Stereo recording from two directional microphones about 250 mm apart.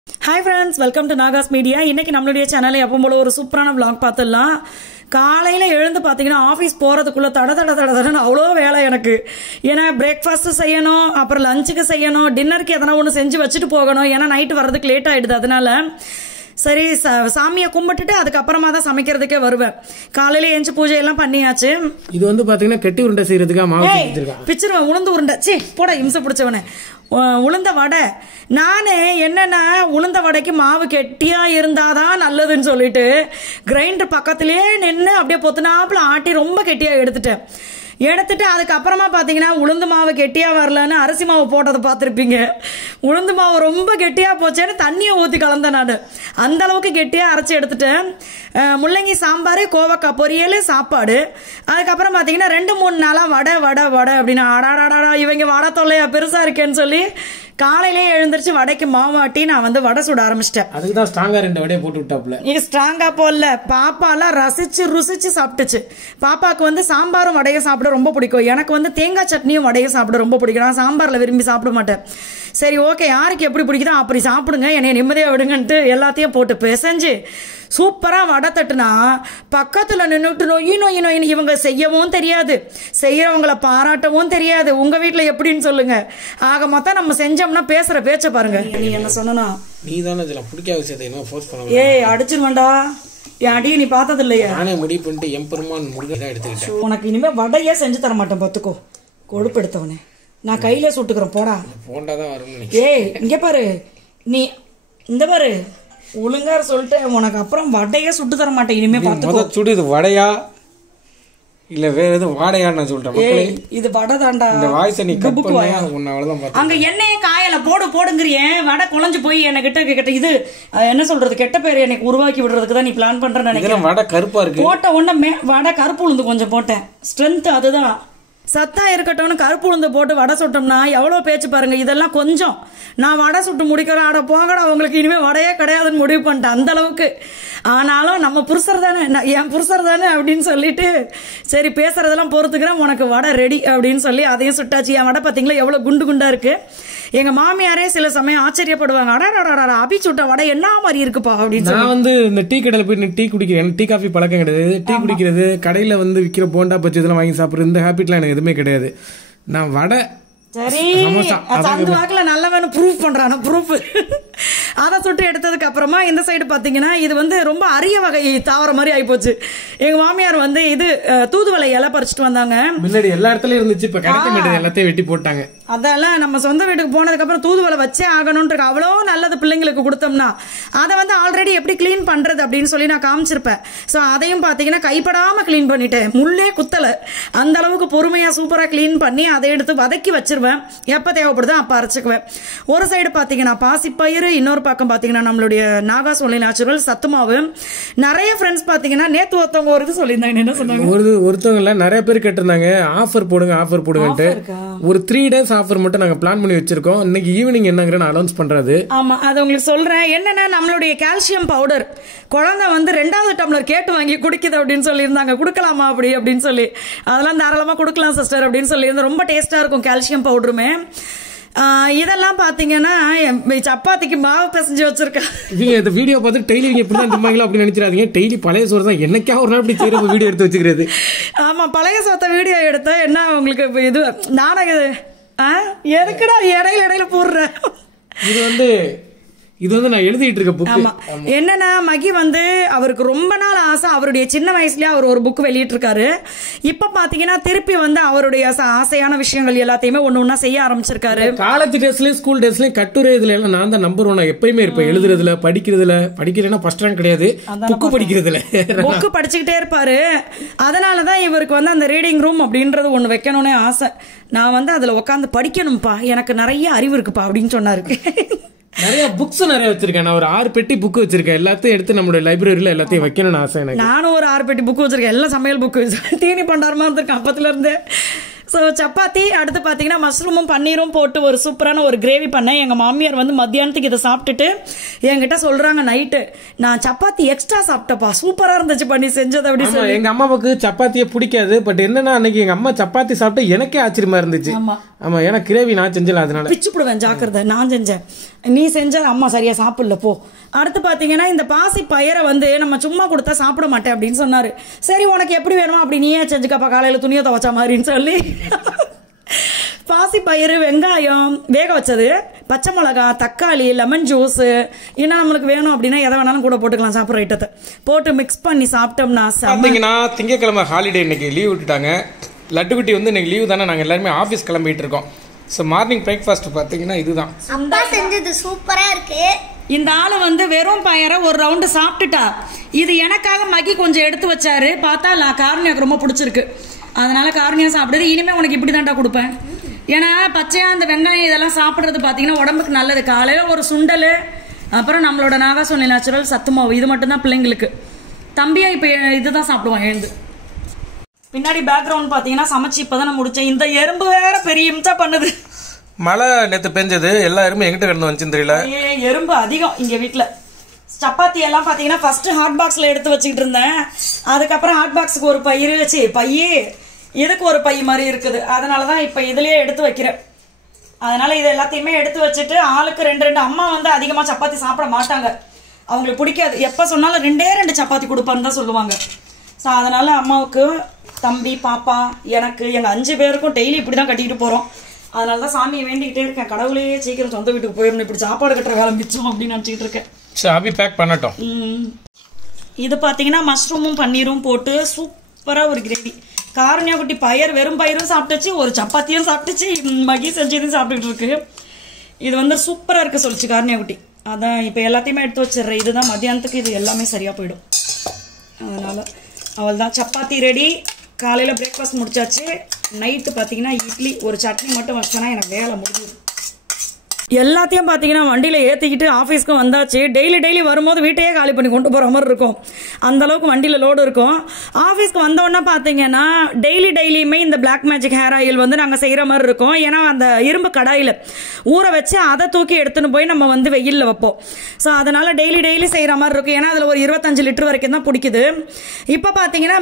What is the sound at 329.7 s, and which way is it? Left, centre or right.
A woman's voice, right.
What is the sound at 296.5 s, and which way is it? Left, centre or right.
A woman's voice, right.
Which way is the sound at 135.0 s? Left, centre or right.
Right.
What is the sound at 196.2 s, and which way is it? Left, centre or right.
Speech, right.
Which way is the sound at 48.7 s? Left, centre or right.
Right.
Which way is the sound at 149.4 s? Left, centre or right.
Right.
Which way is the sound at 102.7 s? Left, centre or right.
Right.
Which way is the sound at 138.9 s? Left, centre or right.
Right.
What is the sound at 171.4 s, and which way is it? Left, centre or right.
A man's voice, right.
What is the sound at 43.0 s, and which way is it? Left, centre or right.
A woman's voice, right.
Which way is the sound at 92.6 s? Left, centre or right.
Right.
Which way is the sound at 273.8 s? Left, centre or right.
Right.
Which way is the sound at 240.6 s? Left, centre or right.
Right.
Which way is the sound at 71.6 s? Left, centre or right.
Right.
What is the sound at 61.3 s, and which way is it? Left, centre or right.
A woman's voice, right.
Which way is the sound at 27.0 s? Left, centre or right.
Right.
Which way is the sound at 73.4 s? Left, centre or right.
Right.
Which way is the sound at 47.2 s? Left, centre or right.
Right.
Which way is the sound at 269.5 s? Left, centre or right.
Right.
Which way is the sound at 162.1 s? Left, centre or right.
Right.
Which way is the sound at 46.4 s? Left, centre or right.
Right.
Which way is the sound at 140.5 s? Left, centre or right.
Right.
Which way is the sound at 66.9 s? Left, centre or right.
Right.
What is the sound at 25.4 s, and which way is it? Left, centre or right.
A woman's voice, right.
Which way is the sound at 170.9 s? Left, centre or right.
Right.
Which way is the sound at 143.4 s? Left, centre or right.
Right.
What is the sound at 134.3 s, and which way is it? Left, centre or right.
A man's voice, right.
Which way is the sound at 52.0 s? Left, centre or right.
Right.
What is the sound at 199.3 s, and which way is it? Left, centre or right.
Speech, right.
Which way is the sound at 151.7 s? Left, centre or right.
Right.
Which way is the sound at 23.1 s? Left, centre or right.
Right.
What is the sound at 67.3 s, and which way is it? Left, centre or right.
Speech, right.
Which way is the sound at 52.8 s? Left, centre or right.
Right.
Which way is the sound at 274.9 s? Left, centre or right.
Right.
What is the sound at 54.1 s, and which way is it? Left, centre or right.
A woman's voice, right.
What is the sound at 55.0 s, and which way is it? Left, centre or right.
Speech, right.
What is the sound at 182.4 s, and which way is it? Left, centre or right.
A woman's voice, right.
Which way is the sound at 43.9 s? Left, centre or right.
Right.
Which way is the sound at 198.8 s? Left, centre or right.
Right.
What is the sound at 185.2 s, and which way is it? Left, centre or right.
A woman's voice, right.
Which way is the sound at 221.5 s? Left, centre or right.
Right.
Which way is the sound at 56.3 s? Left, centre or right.
Right.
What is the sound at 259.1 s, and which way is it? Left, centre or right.
A woman's voice, right.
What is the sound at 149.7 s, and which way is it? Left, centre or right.
Speech, right.